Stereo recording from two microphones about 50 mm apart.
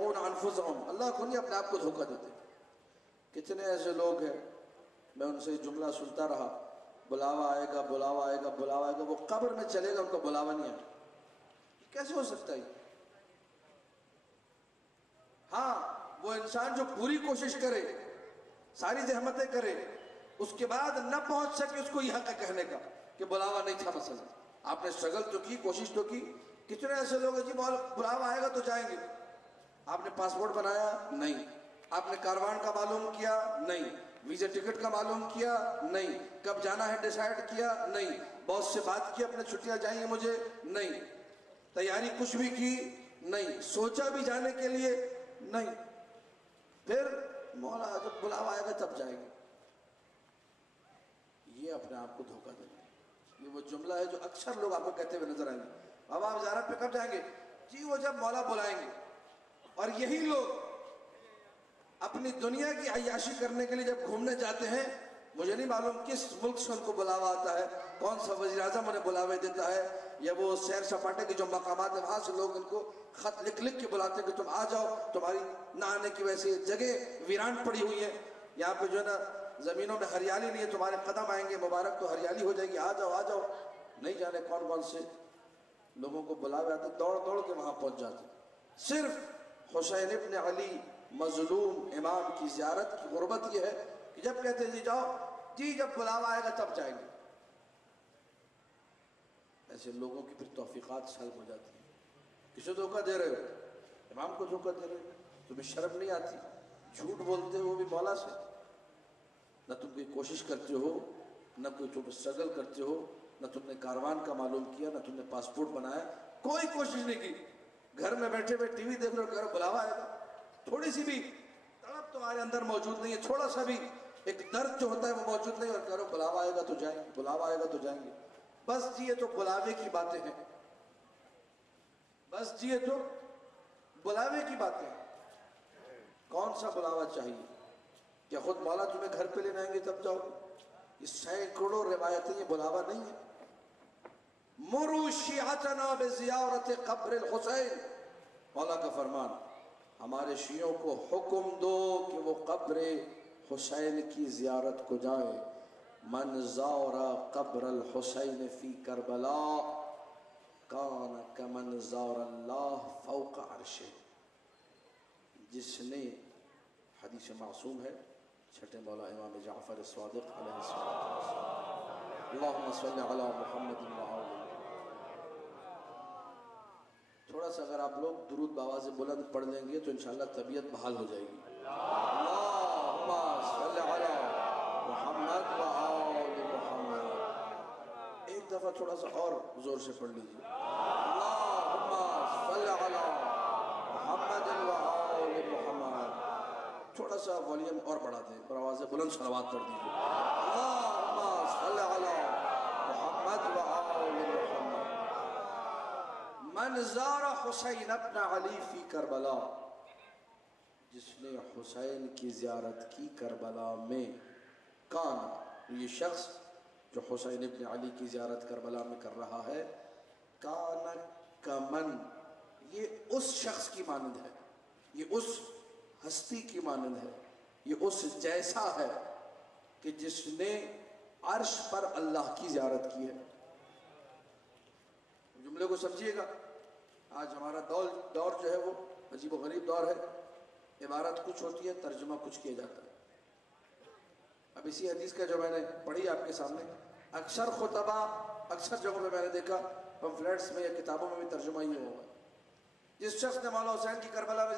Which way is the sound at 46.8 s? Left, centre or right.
Centre.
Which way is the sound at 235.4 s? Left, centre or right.
Centre.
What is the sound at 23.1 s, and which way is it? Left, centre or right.
A man's voice, centre.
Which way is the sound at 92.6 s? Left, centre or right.
Centre.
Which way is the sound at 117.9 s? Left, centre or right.
Centre.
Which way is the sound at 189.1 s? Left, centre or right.
Centre.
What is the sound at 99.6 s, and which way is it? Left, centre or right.
A man's voice, centre.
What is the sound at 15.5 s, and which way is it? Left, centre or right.
A man's voice, centre.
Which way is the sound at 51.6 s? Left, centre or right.
Centre.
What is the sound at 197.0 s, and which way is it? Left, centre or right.
A man's voice, centre.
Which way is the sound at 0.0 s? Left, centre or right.
Centre.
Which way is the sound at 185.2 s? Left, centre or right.
Centre.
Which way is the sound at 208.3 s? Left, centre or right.
Centre.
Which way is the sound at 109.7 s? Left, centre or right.
Centre.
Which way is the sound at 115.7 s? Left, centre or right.
Centre.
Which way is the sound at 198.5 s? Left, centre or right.
Centre.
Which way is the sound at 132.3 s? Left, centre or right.
Centre.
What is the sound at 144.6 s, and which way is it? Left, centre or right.
A man's voice, centre.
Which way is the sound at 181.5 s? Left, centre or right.
Centre.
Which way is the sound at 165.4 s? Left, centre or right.
Centre.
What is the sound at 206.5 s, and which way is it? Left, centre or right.
A man's voice, centre.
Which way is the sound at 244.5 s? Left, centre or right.
Centre.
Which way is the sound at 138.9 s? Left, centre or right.
Centre.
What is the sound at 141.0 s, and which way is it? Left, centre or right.
A man's voice, centre.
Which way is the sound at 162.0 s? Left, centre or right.
Centre.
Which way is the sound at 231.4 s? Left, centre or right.
Centre.